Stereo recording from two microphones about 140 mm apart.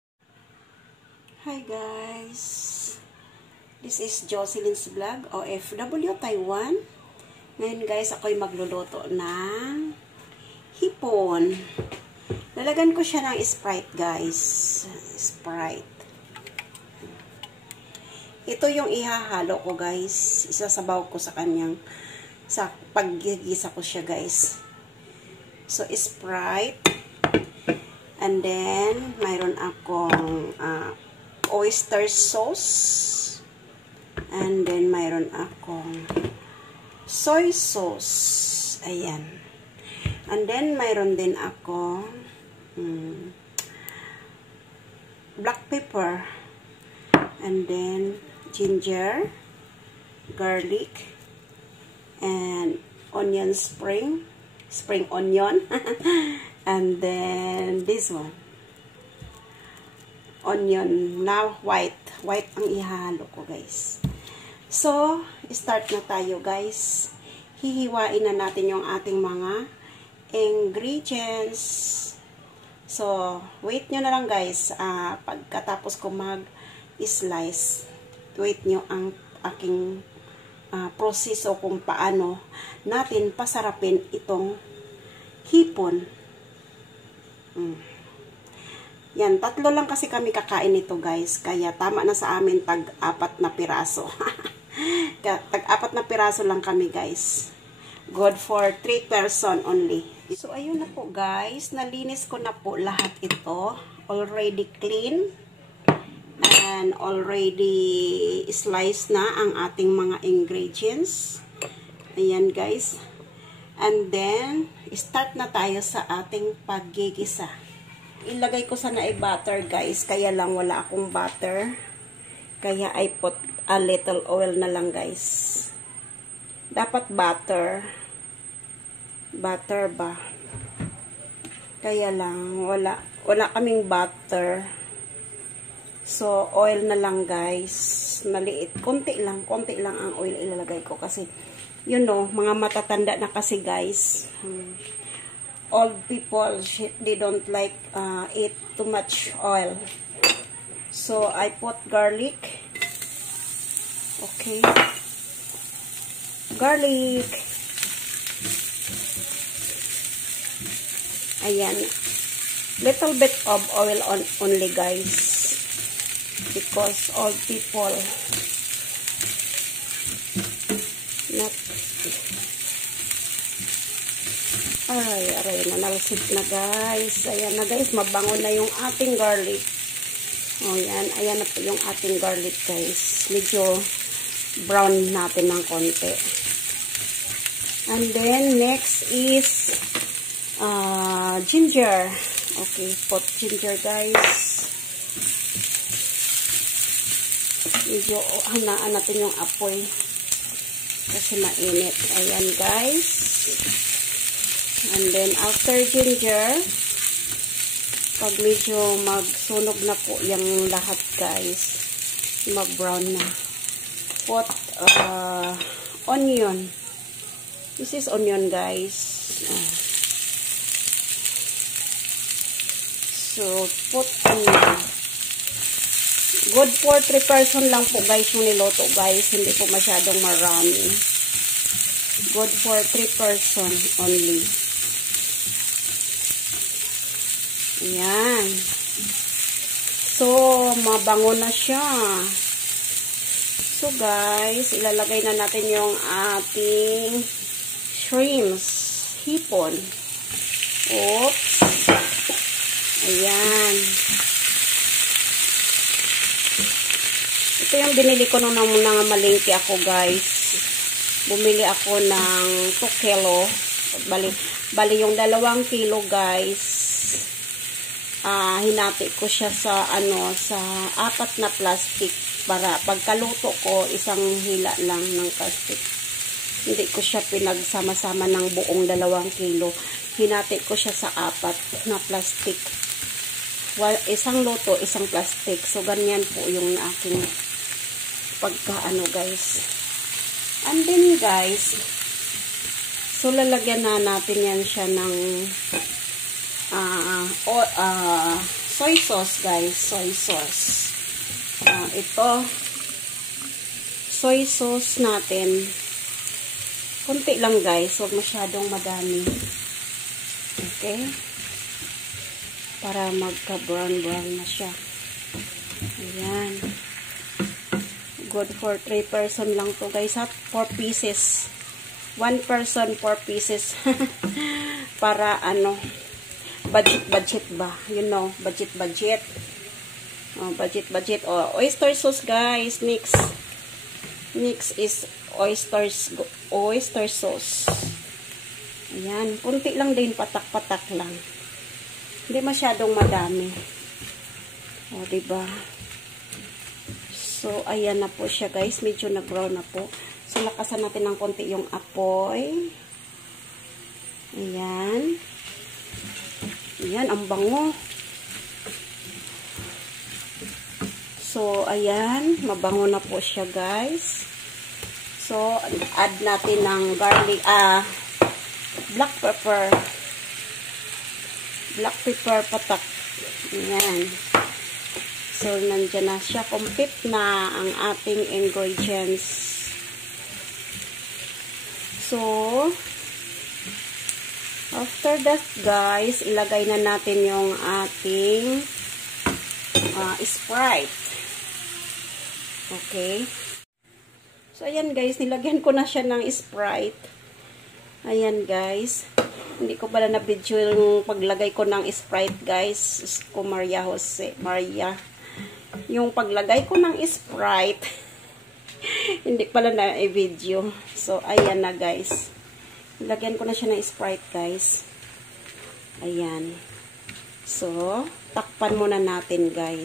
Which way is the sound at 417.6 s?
10° left (ahead or behind).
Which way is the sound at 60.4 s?
10° left (ahead or behind).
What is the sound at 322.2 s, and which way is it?
Frying, 5° left (ahead or behind).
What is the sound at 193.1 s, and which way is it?
Frying, 15° left (ahead or behind).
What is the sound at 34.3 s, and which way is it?
Speech, centre (ahead or behind).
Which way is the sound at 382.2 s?
5° right (ahead or behind).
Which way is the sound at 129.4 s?
10° left (ahead or behind).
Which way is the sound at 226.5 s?
Centre (ahead or behind).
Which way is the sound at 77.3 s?
5° left (ahead or behind).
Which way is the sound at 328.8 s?
20° left (ahead or behind).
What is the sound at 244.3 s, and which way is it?
Frying, 15° left (ahead or behind).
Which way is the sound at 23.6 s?
5° left (ahead or behind).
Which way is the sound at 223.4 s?
15° left (ahead or behind).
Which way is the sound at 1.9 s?
Centre (ahead or behind).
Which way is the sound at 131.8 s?
20° left (ahead or behind).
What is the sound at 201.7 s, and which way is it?
Frying, centre (ahead or behind).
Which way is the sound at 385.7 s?
20° left (ahead or behind).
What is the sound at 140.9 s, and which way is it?
Speech, 20° left (ahead or behind).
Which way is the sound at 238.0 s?
5° left (ahead or behind).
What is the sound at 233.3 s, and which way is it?
Frying, centre (ahead or behind).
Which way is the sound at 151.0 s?
20° left (ahead or behind).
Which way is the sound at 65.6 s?
5° left (ahead or behind).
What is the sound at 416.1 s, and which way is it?
Speech, 5° left (ahead or behind).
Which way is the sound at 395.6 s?
5° left (ahead or behind).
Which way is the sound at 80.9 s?
Centre (ahead or behind).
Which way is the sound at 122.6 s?
15° left (ahead or behind).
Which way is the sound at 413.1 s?
10° left (ahead or behind).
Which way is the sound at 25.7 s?
Centre (ahead or behind).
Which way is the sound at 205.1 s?
Centre (ahead or behind).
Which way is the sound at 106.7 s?
Centre (ahead or behind).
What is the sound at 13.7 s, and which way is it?
A woman's voice, 20° right (ahead or behind).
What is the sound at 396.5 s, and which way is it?
Speech, centre (ahead or behind).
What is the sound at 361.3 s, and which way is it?
Frying, centre (ahead or behind).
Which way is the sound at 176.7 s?
15° left (ahead or behind).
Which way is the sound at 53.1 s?
15° left (ahead or behind).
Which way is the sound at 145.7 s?
25° left (ahead or behind).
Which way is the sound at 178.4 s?
5° left (ahead or behind).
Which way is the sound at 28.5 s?
5° left (ahead or behind).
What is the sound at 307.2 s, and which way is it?
Frying, 10° left (ahead or behind).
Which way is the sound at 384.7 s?
5° left (ahead or behind).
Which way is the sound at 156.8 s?
15° left (ahead or behind).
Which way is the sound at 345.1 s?
5° left (ahead or behind).